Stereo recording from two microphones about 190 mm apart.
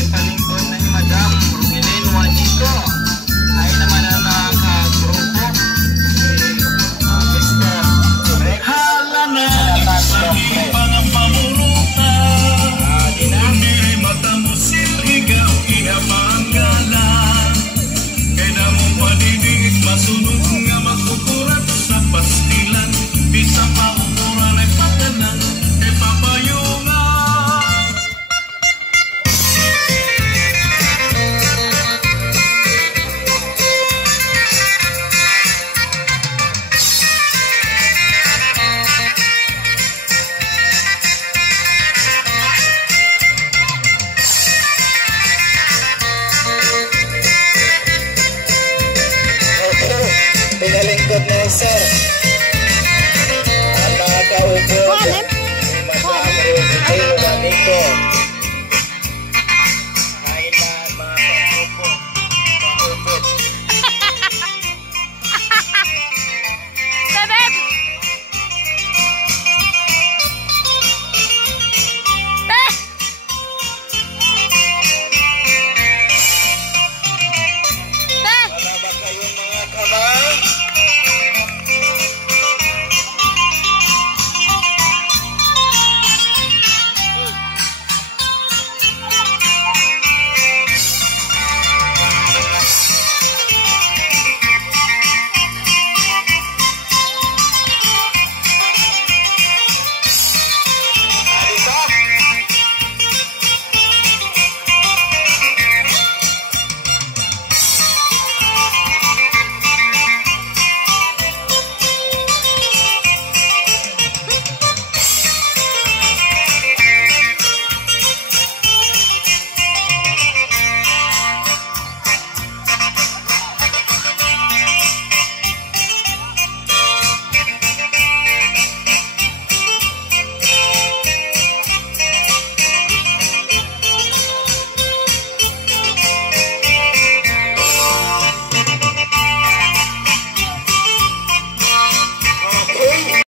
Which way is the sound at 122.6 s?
20° left (ahead or behind).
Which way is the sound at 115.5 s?
45° left (ahead or behind).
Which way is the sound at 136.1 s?
35° left (ahead or behind).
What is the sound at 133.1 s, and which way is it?
Music, 35° left (ahead or behind).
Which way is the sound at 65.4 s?
10° left (ahead or behind).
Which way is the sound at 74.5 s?
45° left (ahead or behind).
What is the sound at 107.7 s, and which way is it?
Music, 35° left (ahead or behind).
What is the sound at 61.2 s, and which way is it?
Music, 55° left (ahead or behind).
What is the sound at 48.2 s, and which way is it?
Music, 60° left (ahead or behind).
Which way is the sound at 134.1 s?
60° left (ahead or behind).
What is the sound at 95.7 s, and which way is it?
Music, 45° left (ahead or behind).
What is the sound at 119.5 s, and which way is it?
Music, 45° left (ahead or behind).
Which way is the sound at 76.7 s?
65° left (ahead or behind).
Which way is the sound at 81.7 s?
35° left (ahead or behind).